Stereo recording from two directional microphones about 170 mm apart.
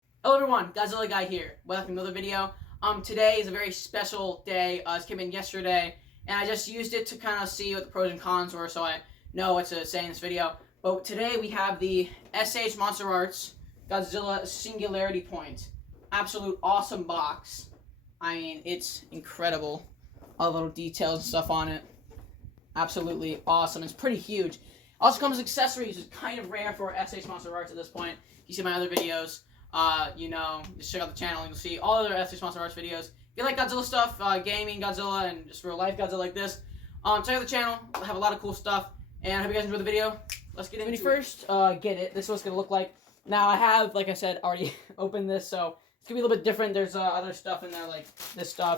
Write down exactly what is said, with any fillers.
Hello everyone, Godzilla Guy here. Welcome to another video. Um, today is a very special day. Uh, it came in yesterday, and I just used it to kind of see what the pros and cons were, so I know what to say in this video. But today we have the S H Monster Arts Godzilla Singularity Point. Absolute awesome box. I mean, it's incredible. All the little details and stuff on it. Absolutely awesome. It's pretty huge. Also comes with accessories, which is kind of rare for S H Monster Arts at this point. If you see my other videos, uh, you know, just check out the channel and you'll see all other S H Monster Arts videos. If you like Godzilla stuff, uh, gaming Godzilla, and just real life Godzilla like this, um, check out the channel. We'll have a lot of cool stuff. And I hope you guys enjoy the video. Let's get into it. First, uh, get it. This is what it's going to look like. Now, I have, like I said, already opened this, so it's going to be a little bit different. There's uh, other stuff in there, like this stuff.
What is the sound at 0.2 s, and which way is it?
Speech, 5° left (ahead or behind).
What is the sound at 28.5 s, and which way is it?
Speech, centre (ahead or behind).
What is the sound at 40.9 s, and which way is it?
Speech, 50° left (ahead or behind).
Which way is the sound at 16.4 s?
5° right (ahead or behind).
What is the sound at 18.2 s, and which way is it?
Speech, 10° right (ahead or behind).